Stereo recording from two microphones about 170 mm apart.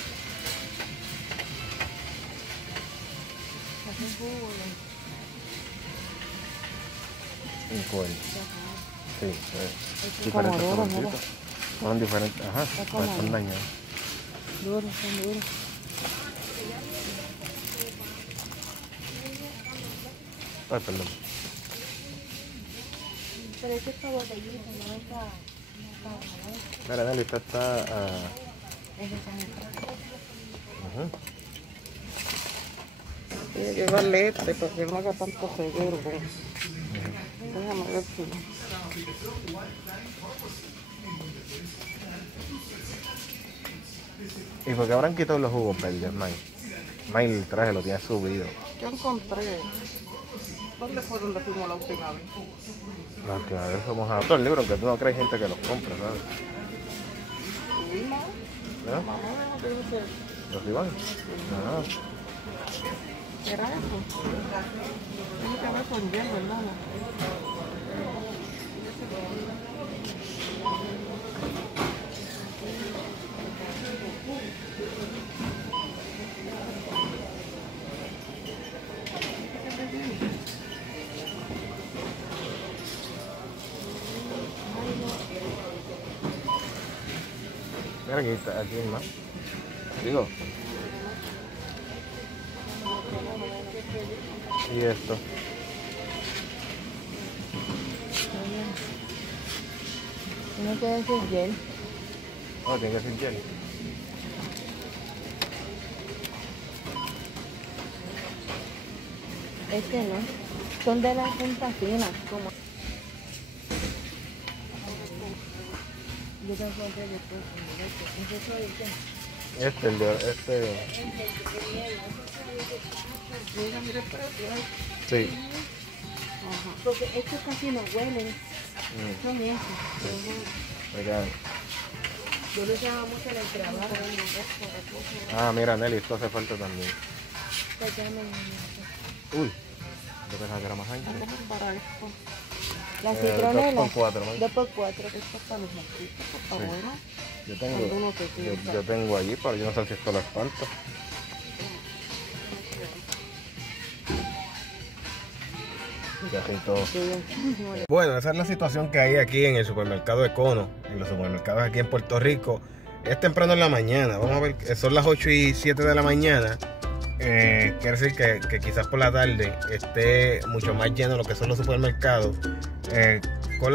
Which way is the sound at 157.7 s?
5° left (ahead or behind).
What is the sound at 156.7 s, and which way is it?
Speech, 20° left (ahead or behind).